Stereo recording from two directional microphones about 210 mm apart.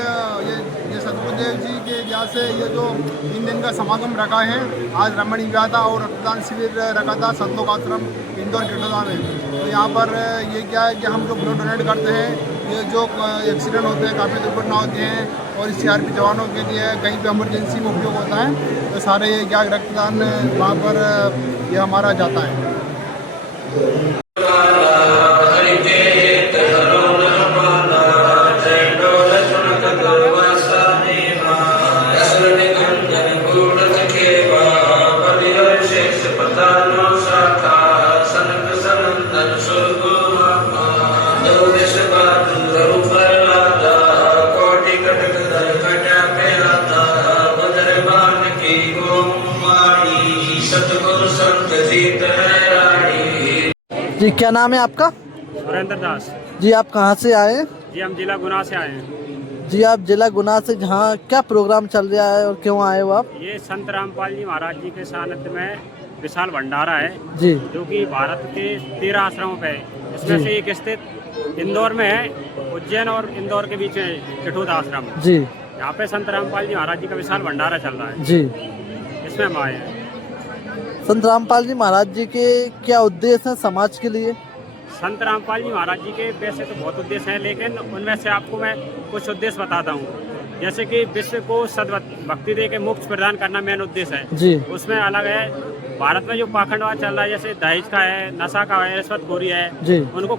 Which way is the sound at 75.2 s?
15° left (ahead or behind).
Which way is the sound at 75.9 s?
5° right (ahead or behind).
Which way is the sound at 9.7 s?
Centre (ahead or behind).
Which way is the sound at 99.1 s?
90° right.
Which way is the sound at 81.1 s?
20° left (ahead or behind).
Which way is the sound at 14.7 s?
5° right (ahead or behind).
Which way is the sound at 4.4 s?
Centre (ahead or behind).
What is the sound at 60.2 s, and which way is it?
Speech, 15° left (ahead or behind).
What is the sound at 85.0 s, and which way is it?
A man's voice, 5° right (ahead or behind).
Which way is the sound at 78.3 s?
15° left (ahead or behind).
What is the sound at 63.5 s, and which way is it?
Speech, centre (ahead or behind).